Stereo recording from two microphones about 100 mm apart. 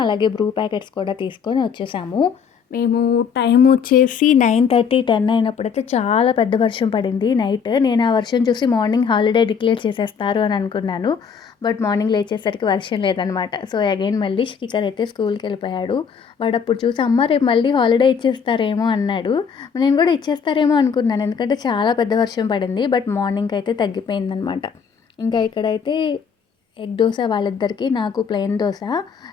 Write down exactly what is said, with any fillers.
అలాగే Bru packets కూడా తీసుకొని వచ్చేసాము. మేము టైం వచ్చేసి నైన్ థర్టీ టెన్ అయినప్పుడైతే చాలా పెద్ద వర్షం పడింది నైట్. నేను ఆ వర్షం చూసి మార్నింగ్ హాలిడే డిక్లేర్ చేసేస్తారు అని అనుకున్నాను. బట్ మార్నింగ్ లేచేసరికి వర్షం లేదనమాట. సో అగైన్ మళ్ళీ శ్రీకర్ అయితే స్కూల్కి వెళ్ళిపోయాడు. వాడు అప్పుడు చూసి అమ్మ రేపు మళ్ళీ హాలిడే ఇచ్చేస్తారేమో అన్నాడు. నేను కూడా ఇచ్చేస్తారేమో అనుకున్నాను, ఎందుకంటే చాలా పెద్ద వర్షం పడింది. బట్ మార్నింగ్ అయితే తగ్గిపోయిందనమాట. ఇంకా ఇక్కడైతే ఎగ్ దోశ వాళ్ళిద్దరికి, నాకు ప్లెయిన్ దోశ.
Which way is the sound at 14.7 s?
50° left (ahead or behind).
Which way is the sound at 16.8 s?
50° left (ahead or behind).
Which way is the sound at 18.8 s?
45° left (ahead or behind).